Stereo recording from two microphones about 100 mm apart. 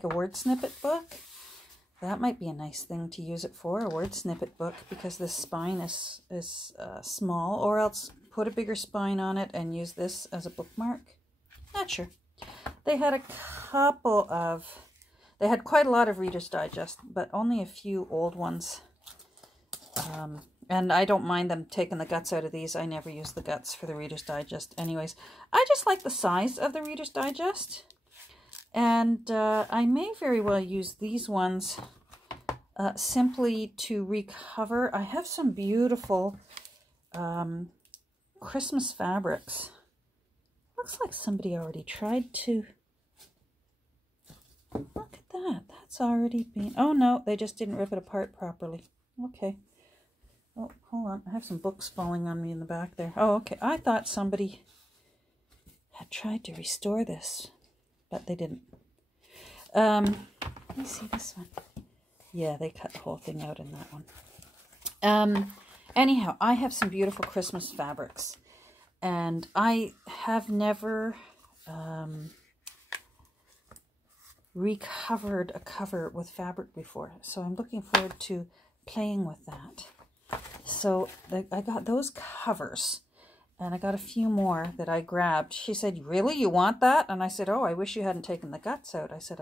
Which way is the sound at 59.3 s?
Centre (ahead or behind).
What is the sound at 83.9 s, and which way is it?
Speech, 5° left (ahead or behind).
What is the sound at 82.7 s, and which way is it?
Speech, centre (ahead or behind).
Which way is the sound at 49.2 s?
20° right (ahead or behind).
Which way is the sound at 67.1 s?
5° right (ahead or behind).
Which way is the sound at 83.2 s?
15° right (ahead or behind).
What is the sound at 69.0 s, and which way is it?
Speech, 10° right (ahead or behind).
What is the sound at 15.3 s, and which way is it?
Speech, centre (ahead or behind).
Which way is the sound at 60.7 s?
Centre (ahead or behind).